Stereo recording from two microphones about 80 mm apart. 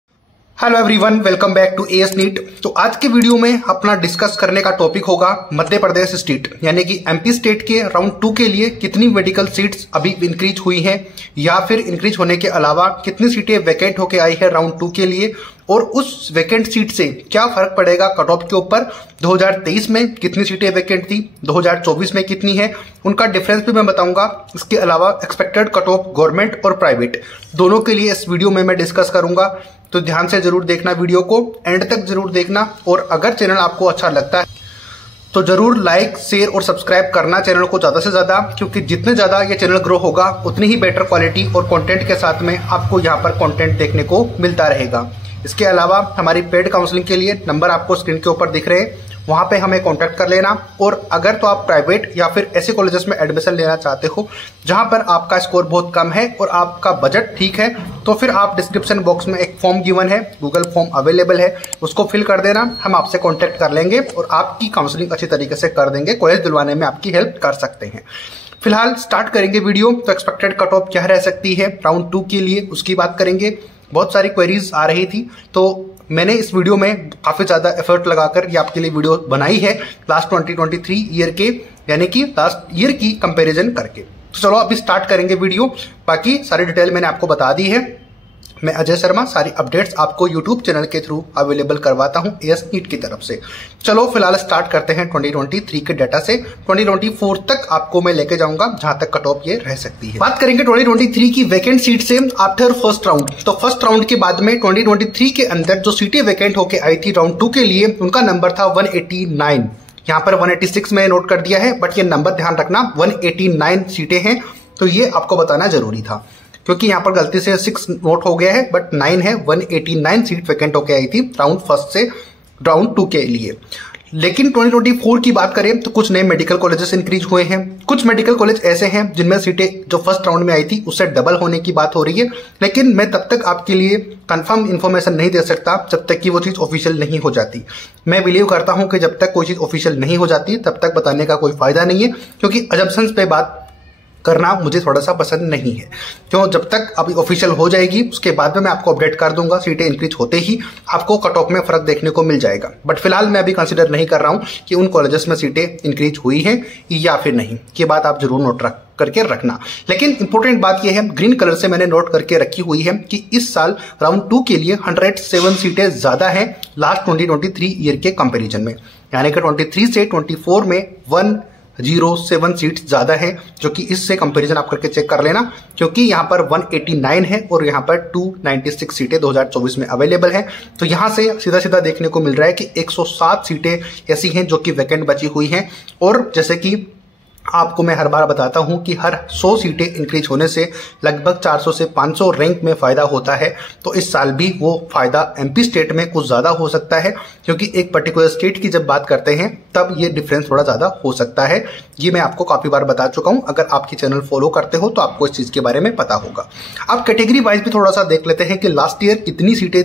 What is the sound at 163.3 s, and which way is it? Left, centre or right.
Speech, centre.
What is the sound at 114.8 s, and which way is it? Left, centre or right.
Speech, left.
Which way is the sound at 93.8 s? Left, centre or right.
Centre.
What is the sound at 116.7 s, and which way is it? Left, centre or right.
Speech, centre.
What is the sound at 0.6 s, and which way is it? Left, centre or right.
A man's voice, centre.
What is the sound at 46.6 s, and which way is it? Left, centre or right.
Speech, centre.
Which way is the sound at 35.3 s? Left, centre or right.
Centre.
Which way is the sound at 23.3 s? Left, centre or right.
Centre.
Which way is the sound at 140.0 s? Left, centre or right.
Centre.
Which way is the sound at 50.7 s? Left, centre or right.
Centre.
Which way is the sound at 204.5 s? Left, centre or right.
Left.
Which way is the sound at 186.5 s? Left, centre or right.
Left.